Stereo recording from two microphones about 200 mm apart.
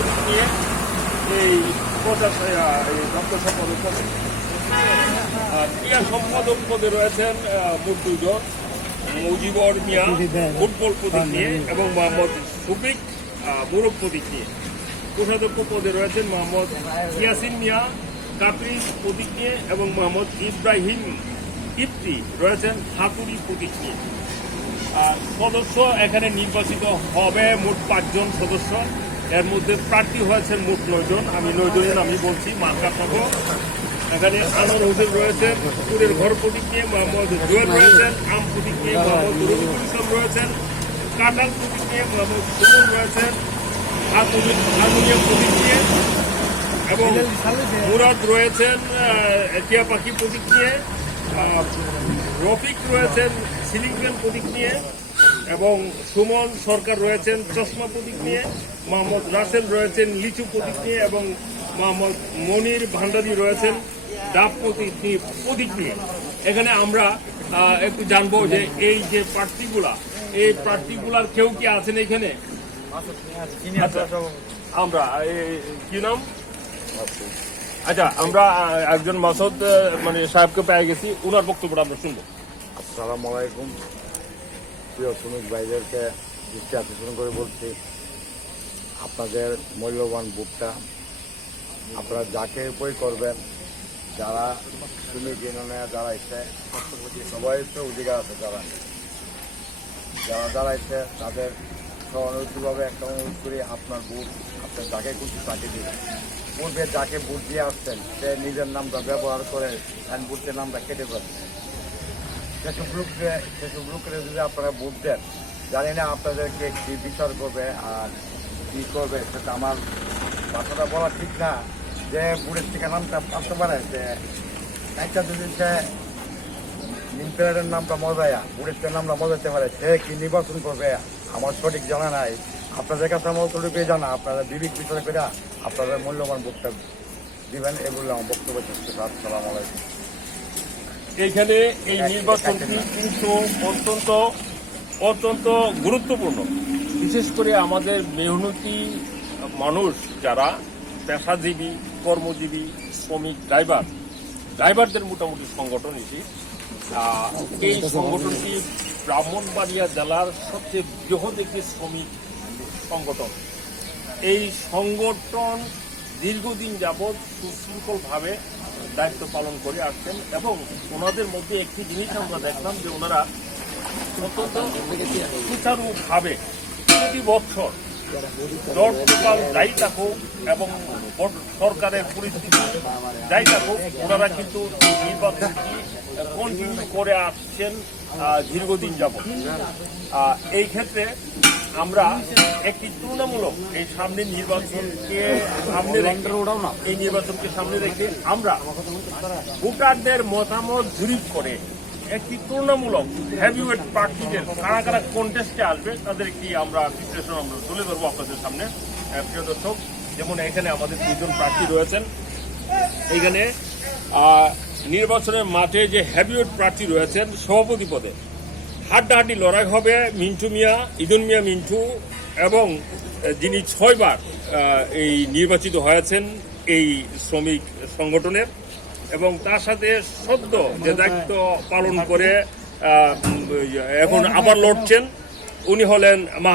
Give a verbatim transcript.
নিয়ে এই প্রচার দপ্তর সম্পাদক পদে, ক্রীড়া সম্পাদক পদে রয়েছেন মোট দুজন, মুজিবর মিয়া ফুটবল প্রতীক নিয়ে এবং মোহাম্মদ শফিক মোরগ প্রতীক নিয়ে। কোষাধ্যক্ষ পদে রয়েছেন মোহাম্মদ ইয়াসিন মিয়া কাপড়ি প্রতীক নিয়ে এবং মোহাম্মদ ইব্রাহিম ইফতি রয়েছেন হাতুড়ি প্রতীক নিয়ে। সদস্য এখানে নির্বাচিত হবে মোট পাঁচজন সদস্য, এর মধ্যে প্রার্থী হয়েছেন মোট নয়জন। আমি নয়জনের আমি বলছি মার্কা সহ। এখানে আনোয়ার হোসেন রয়েছেন পুরের ঘর প্রতীক নিয়ে, মোহাম্মদ জুয়েল রয়েছেন আম প্রতীক নিয়ে, মোহাম্মদ রবিকুল ইসলাম রয়েছেন কাটাল প্রতীক নিয়ে, মোহাম্মদ সুমন রয়েছেন হারমোনিয়াম প্রতীক নিয়ে এবং মুরাদ রয়েছেন টিয়া পাখি প্রতীক নিয়ে, রফিক রয়েছেন সিলিং ফ্যান প্রতীক নিয়ে এবং সুমন সরকার রয়েছেন চশমা প্রতীক নিয়ে, মোহাম্মদ রাসেল রয়েছেন লিচু প্রতীক নিয়ে এবং মোহাম্মদ মনির ভান্ডারী রয়েছেন ডাব প্রতীক প্রতীক নিয়ে। এখানে আমরা একটু জানবো যে এই যে প্রার্থীগুলা, এই প্রার্থীগুলার কেউ কি আছেন এখানে? আমরা কি নাম? আচ্ছা, আমরা একজন মাসুদ মানে সাহেবকে পেয়ে গেছি, ওনার বক্তব্যটা আমরা শুনবো। আসসালামু আলাইকুম। প্রিয় শ্রমিক ভাইদেরকে দৃষ্টি আকর্ষণ করে বলছি, আপনাদের মূল্যবান ভোটটা আপনারা যাকে উপরে করবেন, যারা শ্রমিক ইউনিয়নে যারা ইচ্ছে সবাই তো অধিকার আছে, যারা যারা যারা ইচ্ছে তাদের সহানুভূতিভাবে একটা অনুরোধ করি, আপনার ভোট আপনার যাকে খুশি তাকে দিবেন। পূর্বে যাকে ভোট দিয়ে আসছেন সে নিজের নামটা ব্যবহার করে সাইনবোর্ডের নামটা কেটে ফেলছে। সেসব লোককে সেসব লোকের যদি আপনারা ভোট দেন, জানি না আপনাদেরকে কী বিচার করবে আর কী করবে, সেটা আমার ভাষাটা বলা ঠিক না। যে বুড়ের থেকে নামটা আসতে পারে, যে একটা যদি সে নিমপ্লেয়ারের নামটা মজায়া বুড়ের থেকে নামটা মজাতে পারে, সে কি নির্বাচন করবে আমার সঠিক জানা নাই। আপনাদের কাছে আমার অতটুকুই জানা, আপনারা বিবেক বিচার করে আপনাদের মূল্যবান ভোটটা দিবেন, এগুলো আমার বক্তব্য করতে। আসসালামু আলাইকুম। এইখানে এই নির্বাচনটি কিন্তু অত্যন্ত অত্যন্ত গুরুত্বপূর্ণ, বিশেষ করে আমাদের মেহনতি মানুষ যারা পেশাজীবী, কর্মজীবী, শ্রমিক, ড্রাইভার ড্রাইভারদের মোটামুটি সংগঠন এটি। এই সংগঠনটি ব্রাহ্মণবাড়িয়া জেলার সবচেয়ে বৃহৎ একটি শ্রমিক সংগঠন। এই সংগঠন দীর্ঘদিন যাবৎ সুশৃঙ্খলভাবে দায়িত্ব পালন করে আসছেন এবং ওনাদের মধ্যে একটি জিনিস আমরা দেখলাম যে ওনারা অত্যন্ত সুচারুভাবে প্রতি বছর দর প্রকাল যাই থাকুক এবং সরকারের পরিস্থিতি যাই থাকুক, ওনারা কিন্তু নির্বাচনটি কন্টিনিউ করে আসছেন দীর্ঘদিন যাবৎ। এই ক্ষেত্রে আমরা একটি তুলনামূলক এই সামনের নির্বাচনকে সামনে রেখে এই নির্বাচনকে সামনে রেখে আমরা ভোটারদের মতামত জরিপ করে একটি তুলনামূলক হেভিওয়েট প্রার্থীদের কারা কারা কন্টেস্টে আসবে তাদের একটি আমরা বিশ্লেষণ আমরা তুলে ধরবো আপনাদের সামনে। প্রিয় দর্শক, যেমন এখানে আমাদের দুজন প্রার্থী রয়েছেন, এইখানে নির্বাচনের মাঠে যে হেভিওয়েট প্রার্থী রয়েছেন সভাপতি পদে হাড্ডাহাড্ডি লড়াই হবে মিন্টু মিয়া, ইদুন মিয়া মিন্টু এবং যিনি ছয়বার এই নির্বাচিত হয়েছেন এই শ্রমিক সংগঠনের, এবং তার সাথে সদ্য যে দায়িত্ব পালন করে এখন আবার লড়ছেন উনি হলেন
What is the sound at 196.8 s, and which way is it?
Speech, 15° right (ahead or behind).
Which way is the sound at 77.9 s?
5° right (ahead or behind).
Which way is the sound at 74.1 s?
15° left (ahead or behind).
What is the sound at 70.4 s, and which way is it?
Speech, 55° right (ahead or behind).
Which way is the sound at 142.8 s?
50° right (ahead or behind).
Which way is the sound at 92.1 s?
15° right (ahead or behind).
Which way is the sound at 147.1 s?
15° right (ahead or behind).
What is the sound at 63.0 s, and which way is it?
Speech, 55° right (ahead or behind).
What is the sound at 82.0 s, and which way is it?
Speech, 50° right (ahead or behind).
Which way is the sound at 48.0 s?
45° right (ahead or behind).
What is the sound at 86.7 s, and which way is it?
Speech, 20° right (ahead or behind).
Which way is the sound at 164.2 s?
15° right (ahead or behind).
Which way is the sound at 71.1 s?
55° right (ahead or behind).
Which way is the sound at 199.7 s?
15° right (ahead or behind).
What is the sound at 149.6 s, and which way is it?
Speech, 10° right (ahead or behind).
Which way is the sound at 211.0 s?
40° right (ahead or behind).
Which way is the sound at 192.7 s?
10° right (ahead or behind).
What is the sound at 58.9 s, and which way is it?
Speech, 55° right (ahead or behind).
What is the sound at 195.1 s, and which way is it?
Speech, 15° right (ahead or behind).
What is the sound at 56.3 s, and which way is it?
Speech, 55° right (ahead or behind).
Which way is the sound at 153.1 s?
20° right (ahead or behind).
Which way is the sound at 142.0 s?
15° right (ahead or behind).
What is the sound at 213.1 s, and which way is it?
Speech, 55° right (ahead or behind).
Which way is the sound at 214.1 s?
35° right (ahead or behind).